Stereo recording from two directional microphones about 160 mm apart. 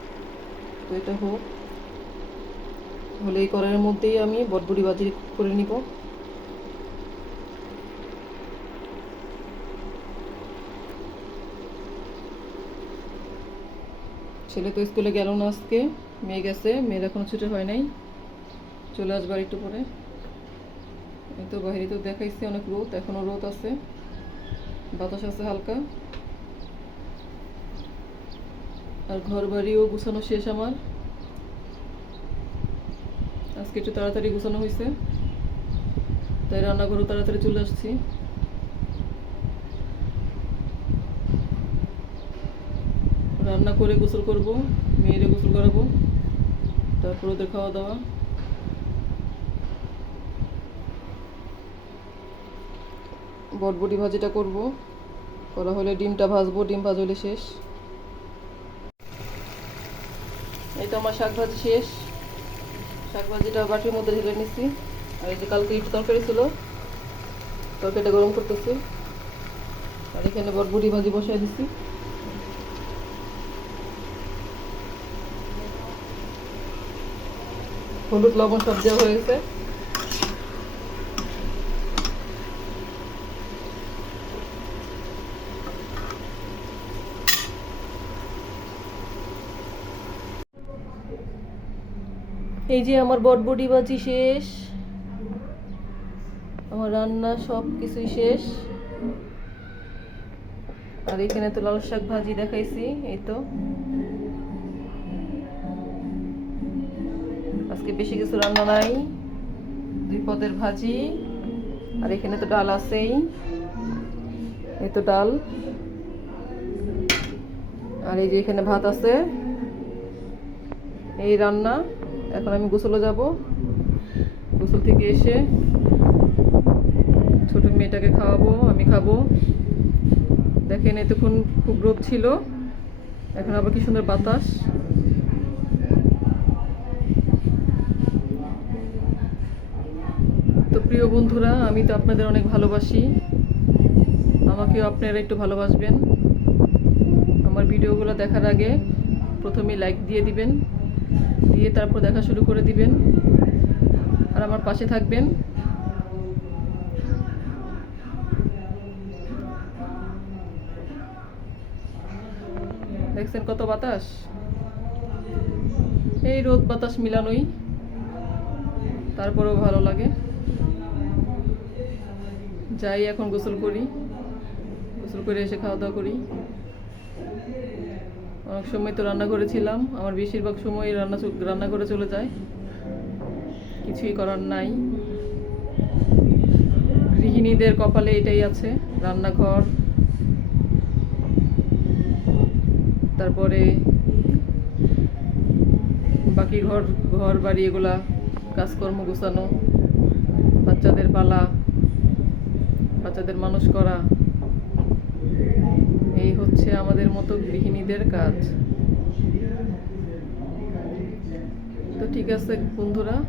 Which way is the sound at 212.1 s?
5° left (ahead or behind).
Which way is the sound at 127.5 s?
10° left (ahead or behind).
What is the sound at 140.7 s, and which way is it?
Speech, 5° left (ahead or behind).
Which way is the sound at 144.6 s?
5° left (ahead or behind).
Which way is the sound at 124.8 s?
15° left (ahead or behind).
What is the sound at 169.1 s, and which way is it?
Speech, 5° left (ahead or behind).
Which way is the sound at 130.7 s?
10° left (ahead or behind).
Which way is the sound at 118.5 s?
15° left (ahead or behind).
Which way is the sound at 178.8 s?
5° left (ahead or behind).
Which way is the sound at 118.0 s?
15° left (ahead or behind).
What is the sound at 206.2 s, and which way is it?
A woman's voice, 10° left (ahead or behind).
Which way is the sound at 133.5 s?
10° left (ahead or behind).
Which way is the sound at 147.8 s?
Centre (ahead or behind).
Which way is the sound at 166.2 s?
5° left (ahead or behind).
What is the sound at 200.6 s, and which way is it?
Speech, 5° left (ahead or behind).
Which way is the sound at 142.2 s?
5° left (ahead or behind).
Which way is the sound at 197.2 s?
5° left (ahead or behind).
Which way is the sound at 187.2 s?
5° left (ahead or behind).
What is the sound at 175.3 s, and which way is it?
Speech, 5° left (ahead or behind).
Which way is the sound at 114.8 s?
15° left (ahead or behind).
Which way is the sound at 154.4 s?
5° left (ahead or behind).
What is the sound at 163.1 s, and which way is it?
Speech, 5° left (ahead or behind).